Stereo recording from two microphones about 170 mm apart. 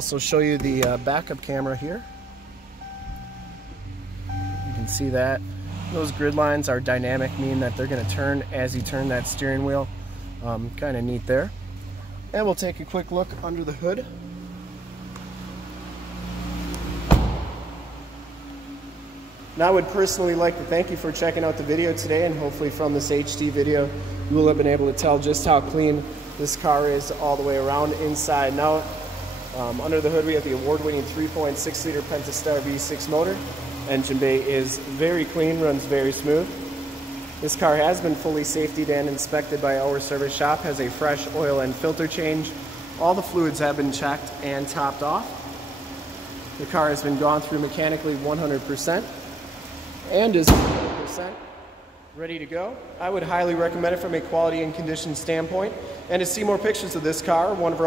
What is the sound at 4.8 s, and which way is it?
Speech, 10° right (ahead or behind).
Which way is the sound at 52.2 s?
5° right (ahead or behind).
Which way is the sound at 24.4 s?
40° right (ahead or behind).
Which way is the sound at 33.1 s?
15° right (ahead or behind).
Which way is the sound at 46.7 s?
15° right (ahead or behind).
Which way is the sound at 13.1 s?
55° right (ahead or behind).